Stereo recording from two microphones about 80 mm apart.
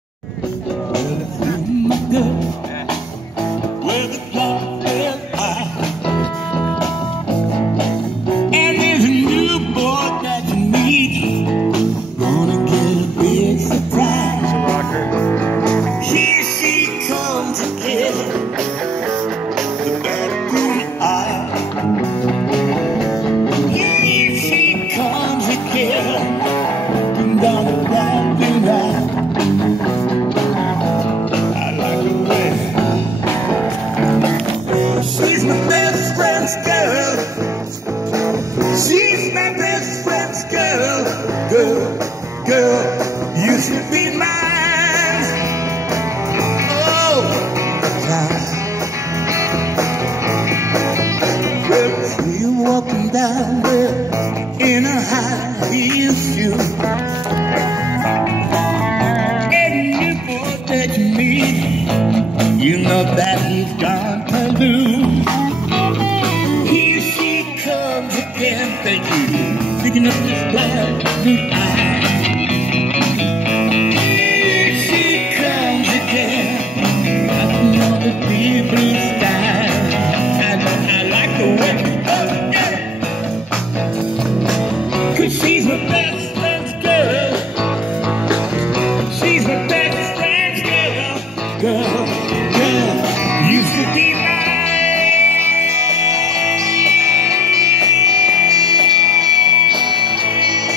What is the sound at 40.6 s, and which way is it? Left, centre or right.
Music, right.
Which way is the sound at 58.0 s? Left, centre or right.
Right.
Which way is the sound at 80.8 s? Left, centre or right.
Centre.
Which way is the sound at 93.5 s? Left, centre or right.
Left.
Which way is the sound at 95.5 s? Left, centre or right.
Right.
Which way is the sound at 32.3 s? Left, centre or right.
Centre.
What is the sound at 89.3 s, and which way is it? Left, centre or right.
Music, centre.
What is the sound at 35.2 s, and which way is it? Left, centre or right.
Music, right.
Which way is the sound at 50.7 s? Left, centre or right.
Right.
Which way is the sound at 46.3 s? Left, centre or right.
Right.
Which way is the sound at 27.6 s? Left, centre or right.
Left.